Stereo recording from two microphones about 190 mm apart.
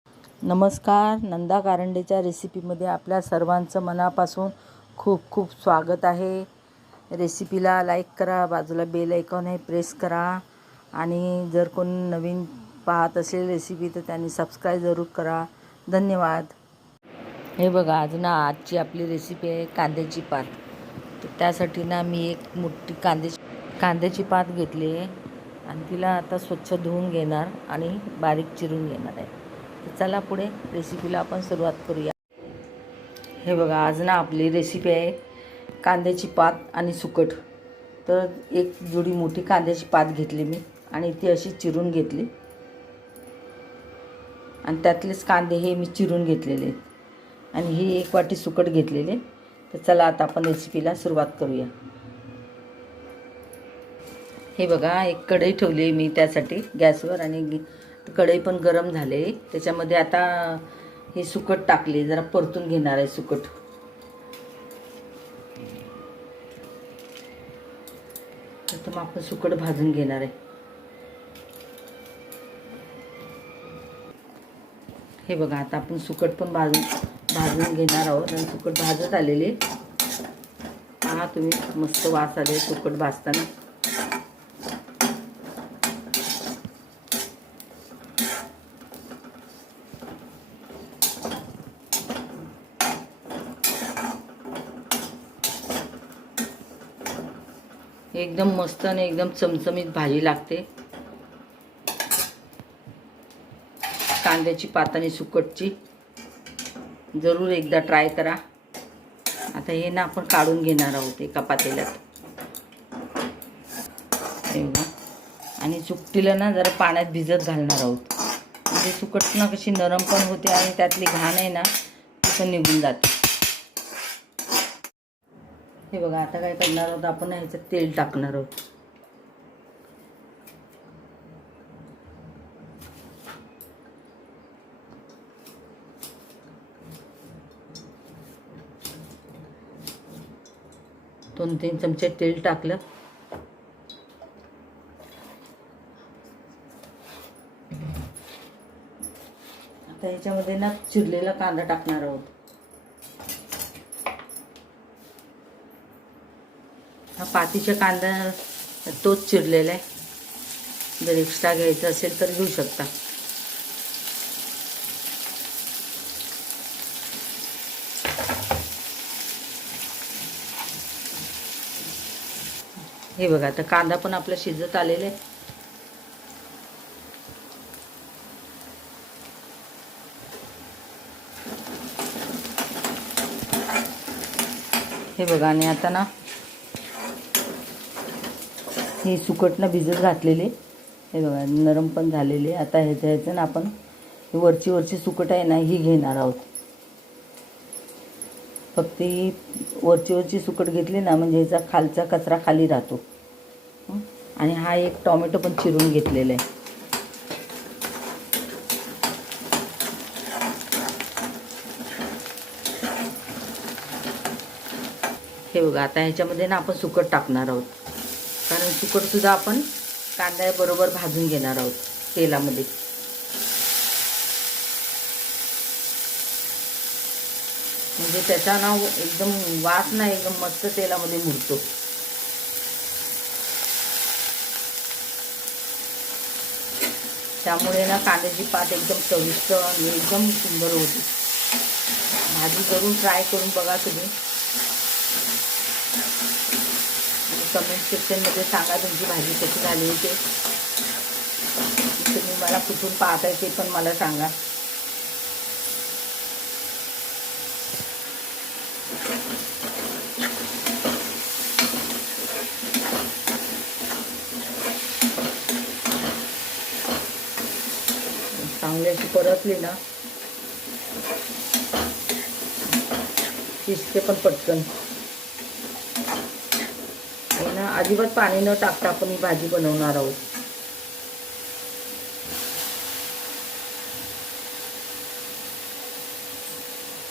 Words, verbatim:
नमस्कार, नंदा कारंडेच्या रेसिपीमध्ये आपल्या सर्वांचं मनापासून खूप खूप स्वागत आहे। रेसिपीला लाईक करा, बाजूला बेल आयकॉन आहे प्रेस करा आणि जर कोण नवीन पाहत असेल रेसिपी तर त्यांनी सबस्क्राईब जरूर करा। धन्यवाद। हे बघा, आज ना आजची आपली रेसिपी आहे कांद्याची पात। तर त्यासाठी ना मी एक मोठी कांद्याची कांद्याची पात घेतली आहे आणि तिला आता स्वच्छ धुवून घेणार आणि बारीक चिरून घेणार आहे। तर चला पुढे रेसिपीला आपण सुरुवात करूया। हे बघा, आज ना आपली रेसिपी आहे कांद्याची पात आणि सुकट। तर एक जोडी मोठी कांद्याची पात घेतली मी आणि ती अशी चिरून घेतली आणि त्यातलेच कांदे हे मी चिरून घेतलेले आहेत आणि ही एक वाटी सुकट घेतलेले। तर चला आता आपण रेसिपीला सुरुवात करूया। हे बघा, एक कढई ठेवली आहे मी त्यासाठी गॅसवर आणि कढई पण गरम झाले। त्याच्यामध्ये आता हे सुकट टाकले, जरा परतून घेणार आहे सुकट। प्रथम आपण सुकट भाजून घेणार आहे। हे बघा, आता आपण सुकट पण भाजून भाजून घेणार आहोत आणि सुकट भाजत आलेले पहा तुम्ही, मस्त वास आले सुकट भाजताना। एकदम मस्त आणि एकदम चमचमीत भाजी लागते कांद्याची पात आणि सुकटची। जरूर एकदा ट्राय करा। आता हे ना आपण काढून घेणार आहोत एका पातेल्यात। आणि सुकटीला ना जरा पाण्यात भिजत घालणार आहोत, म्हणजे सुकट ना कशी नरम पण होते आणि त्यातली घाण आहे ना ती पण निघून जाते। हे बघा, आता काय करणार आहोत आपण, ह्याच्यात तेल टाकणार आहोत। दोन तीन चमचे तेल टाकलं। आता ह्याच्यामध्ये ना चिरलेला कांदा टाकणार आहोत। हा पातीचा कांदा तोच चिरलेला आहे, जर एक्स्ट्रा घ्यायचा असेल तर घेऊ शकता। हे बघा, आता कांदा पण आपला शिजत आलेला आहे। हे बघा, आणि आता ना हे सुकटनं भिजत घातलेले, हे बघा नरम पण झालेले। आता ह्याच्या ह्याचं ना आपण वरची वरची सुकट आहे ना ही घेणार आहोत। फक्त ही वरची वरची सुकट घेतली ना म्हणजे ह्याचा खालचा कचरा खाली राहतो। आणि हा एक टोमॅटो पण चिरून घेतलेला आहे। हे बघा, आता ह्याच्यामध्ये ना आपण सुकट टाकणार आहोत, कारण सुकट सुद्धा आपण कांद्याबरोबर भाजून घेणार आहोत तेलामध्ये। म्हणजे त्याचा ना एकदम वास ना एकदम मस्त तेलामध्ये मुरतो। त्यामुळे ना कांद्याची पात एकदम चविष्ट आणि एकदम सुंदर होती। भाजी करून ट्राय करून बघा तुम्ही। कमेंट सेक्शनमध्ये सांगा तुमची भाजी कशी झाली ते। तुम्ही मला कुठून पाहताय ते पण मला सांगा। चांगली अशी परतली ना शिजते पण पटकन। ना अजिबात पाणी न टाकता आपण ही भाजी बनवणार आहोत।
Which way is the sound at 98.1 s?
Centre (ahead or behind).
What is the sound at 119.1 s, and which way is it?
Speech, centre (ahead or behind).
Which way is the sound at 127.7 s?
5° right (ahead or behind).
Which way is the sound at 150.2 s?
20° right (ahead or behind).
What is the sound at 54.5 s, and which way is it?
Speech, centre (ahead or behind).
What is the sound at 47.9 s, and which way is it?
Speech, centre (ahead or behind).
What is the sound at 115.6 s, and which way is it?
Speech, centre (ahead or behind).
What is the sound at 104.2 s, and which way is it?
Speech, centre (ahead or behind).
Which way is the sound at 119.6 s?
Centre (ahead or behind).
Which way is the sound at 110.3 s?
Centre (ahead or behind).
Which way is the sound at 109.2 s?
Centre (ahead or behind).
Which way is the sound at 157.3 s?
5° right (ahead or behind).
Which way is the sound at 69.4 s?
5° right (ahead or behind).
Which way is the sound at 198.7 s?
5° left (ahead or behind).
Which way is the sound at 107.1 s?
5° right (ahead or behind).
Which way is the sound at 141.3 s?
5° left (ahead or behind).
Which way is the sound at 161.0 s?
Centre (ahead or behind).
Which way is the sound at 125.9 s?
20° right (ahead or behind).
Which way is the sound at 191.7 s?
5° left (ahead or behind).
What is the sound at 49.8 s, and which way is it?
Speech, 5° left (ahead or behind).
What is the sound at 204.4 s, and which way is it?
Speech, 10° left (ahead or behind).